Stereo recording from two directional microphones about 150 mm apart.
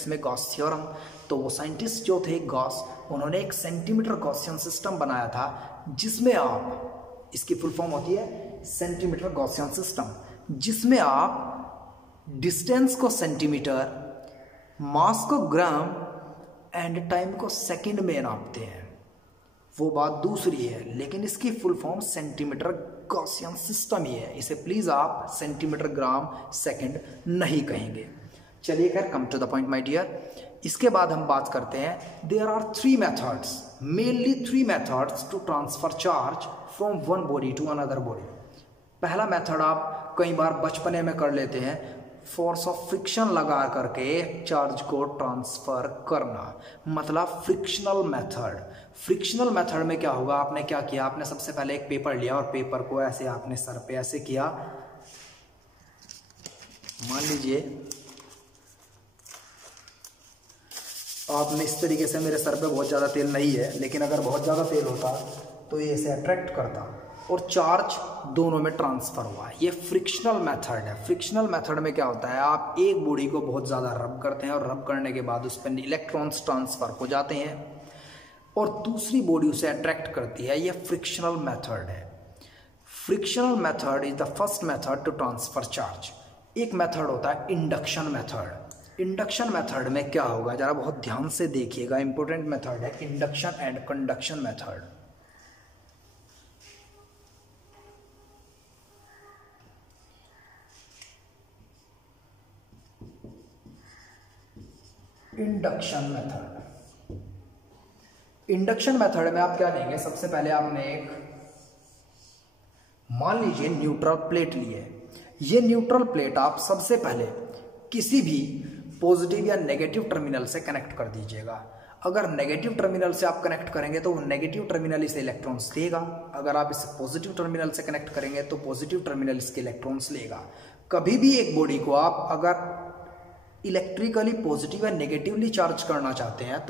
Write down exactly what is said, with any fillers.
में Gauss theorem. तो वो साइंटिस्ट जो थे गॉस, उन्होंने एक सेंटीमीटर गॉसियन सिस्टम बनाया था, जिसमें आप, इसकी फुल फॉर्म होती है सेंटीमीटर गॉसियन सिस्टम, जिसमें आप डिस्टेंस को सेंटीमीटर, मास को ग्राम एंड टाइम को सेकंड में नापते हैं। वो बात दूसरी है, लेकिन इसकी full form centimetre Gaussian system ही है। इसे प्लीज आप सेंटीमीटर ग्राम सेकंड नहीं कहेंगे। चलिए खैर, come to the point my dear. इसके बाद हम बात करते हैं, there are three methods, mainly three methods to transfer charge from one body to another body. पहला मेथड आप कई बार बचपने में कर लेते हैं, फोर्स ऑफ फ्रिक्शन लगा करके चार्ज को ट्रांसफर करना, मतलब फ्रिक्शनल मेथड। फ्रिक्शनल मेथड में क्या होगा, आपने क्या किया, आपने सबसे पहले एक पेपर लिया और पेपर को ऐसे आपने सर पे ऐसे किया, मान लीजिए आपने इस तरीके से, मेरे सर पे बहुत ज़्यादा तेल नहीं है, लेकिन अगर बहुत ज़्यादा तेल होता तो ये इसे अट्रैक्ट करता और चार्ज दोनों में ट्रांसफर हुआ। ये फ्रिक्शनल मेथड है। फ्रिक्शनल मेथड में क्या होता है, आप एक बॉडी को बहुत ज़्यादा रब करते हैं और रब करने के बाद उस पर इलेक्ट्रॉन्स ट्रांसफर हो जाते हैं और दूसरी बॉडी उसे अट्रैक्ट करती है। ये फ्रिक्शनल मेथड है। Frictional method is the first method to transfer charge. एक मेथड होता है इंडक्शन मेथड। इंडक्शन मेथड में क्या होगा, जरा बहुत ध्यान से देखिएगा, इंपॉर्टेंट मेथड है induction and conduction method. Induction method, induction method में आप क्या लेंगे, सबसे पहले आपने एक, मान लीजिए न्यूट्रल प्लेट लिए। ये न्यूट्रल प्लेट आप सबसे पहले किसी भी पॉजिटिव या नेगेटिव टर्मिनल से कनेक्ट कर दीजिएगा। अगर नेगेटिव टर्मिनल से आप कनेक्ट करेंगे तो वो नेगेटिव टर्मिनल इसे इलेक्ट्रॉन्स देगा। अगर आप इसे पॉजिटिव टर्मिनल से कनेक्ट करेंगे तो पॉजिटिव टर्मिनल इसके इलेक्ट्रॉन्स लेगा। कभी भी एक बॉडी को आप अगर इलेक्ट्रिकली पॉजिटिव या नेगेटिवली चार्ज करना चाहते हैं तो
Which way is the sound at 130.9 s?
10° right (ahead or behind).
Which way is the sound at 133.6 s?
5° right (ahead or behind).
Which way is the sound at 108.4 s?
15° right (ahead or behind).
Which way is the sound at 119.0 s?
10° right (ahead or behind).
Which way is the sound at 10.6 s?
Centre (ahead or behind).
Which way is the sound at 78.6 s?
Centre (ahead or behind).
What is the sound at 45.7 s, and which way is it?
Speech, 5° right (ahead or behind).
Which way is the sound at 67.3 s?
10° right (ahead or behind).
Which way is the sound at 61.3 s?
Centre (ahead or behind).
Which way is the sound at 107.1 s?
Centre (ahead or behind).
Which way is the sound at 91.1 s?
Centre (ahead or behind).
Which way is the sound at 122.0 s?
10° right (ahead or behind).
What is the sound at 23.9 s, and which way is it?
Speech, 10° right (ahead or behind).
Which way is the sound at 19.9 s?
5° right (ahead or behind).